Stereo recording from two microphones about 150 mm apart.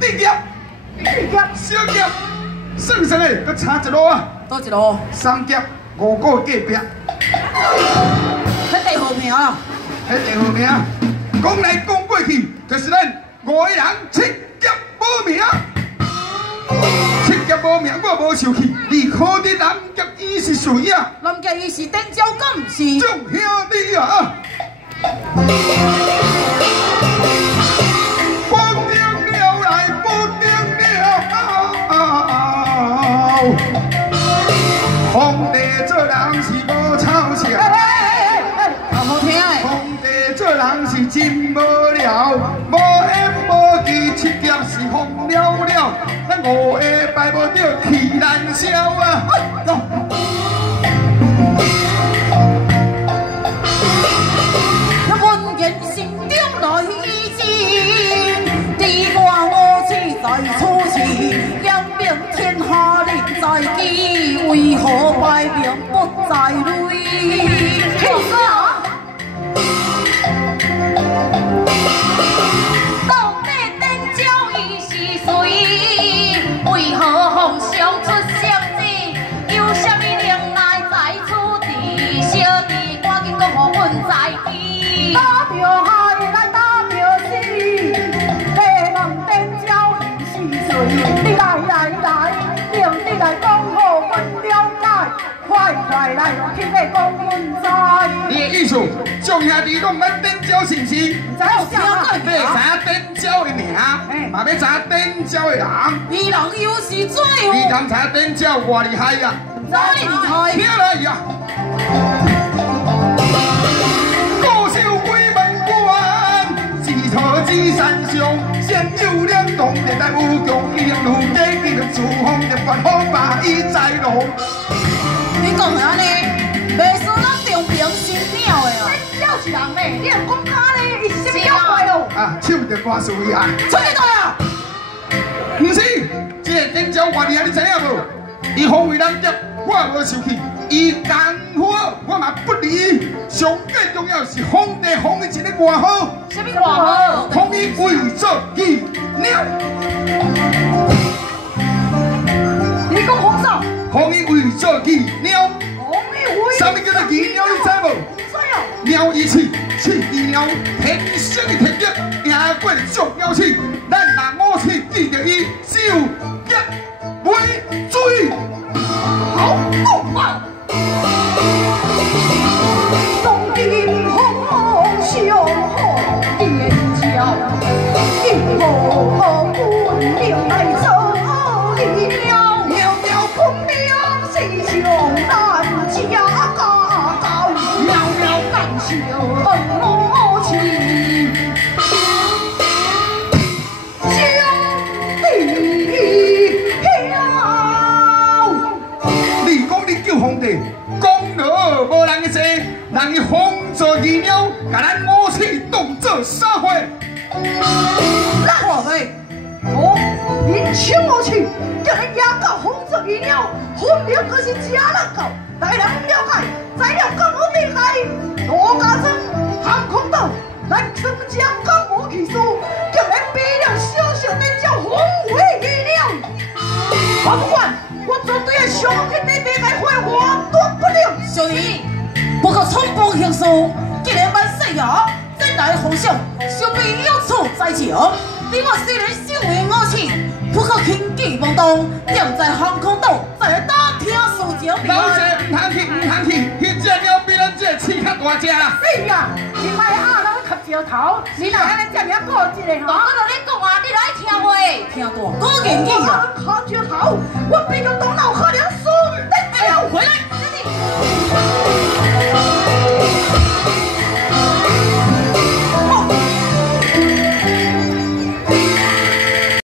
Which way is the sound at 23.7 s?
30° right (ahead or behind).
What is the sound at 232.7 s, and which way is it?
Speech, 20° right (ahead or behind).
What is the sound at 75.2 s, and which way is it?
Music, 25° right (ahead or behind).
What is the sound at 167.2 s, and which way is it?
Music, 30° right (ahead or behind).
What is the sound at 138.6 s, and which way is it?
Speech, 30° right (ahead or behind).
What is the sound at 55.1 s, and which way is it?
Music, 30° right (ahead or behind).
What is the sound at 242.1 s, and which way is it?
Speech, 25° right (ahead or behind).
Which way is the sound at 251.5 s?
35° right (ahead or behind).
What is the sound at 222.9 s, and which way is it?
Music, 30° right (ahead or behind).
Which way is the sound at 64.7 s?
30° right (ahead or behind).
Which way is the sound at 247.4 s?
35° right (ahead or behind).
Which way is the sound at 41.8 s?
30° right (ahead or behind).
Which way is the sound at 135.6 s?
30° right (ahead or behind).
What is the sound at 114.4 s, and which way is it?
Music, 30° right (ahead or behind).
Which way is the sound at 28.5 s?
30° right (ahead or behind).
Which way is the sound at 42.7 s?
30° right (ahead or behind).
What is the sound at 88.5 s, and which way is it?
Music, 30° right (ahead or behind).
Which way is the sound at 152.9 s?
30° right (ahead or behind).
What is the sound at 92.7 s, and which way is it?
Music, 30° right (ahead or behind).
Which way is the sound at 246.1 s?
35° right (ahead or behind).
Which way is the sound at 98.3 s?
30° right (ahead or behind).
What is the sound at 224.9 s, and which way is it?
Music, 30° right (ahead or behind).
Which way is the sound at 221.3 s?
30° right (ahead or behind).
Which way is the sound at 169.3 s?
30° right (ahead or behind).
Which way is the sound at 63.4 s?
30° right (ahead or behind).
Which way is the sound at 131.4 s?
30° right (ahead or behind).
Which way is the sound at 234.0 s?
20° right (ahead or behind).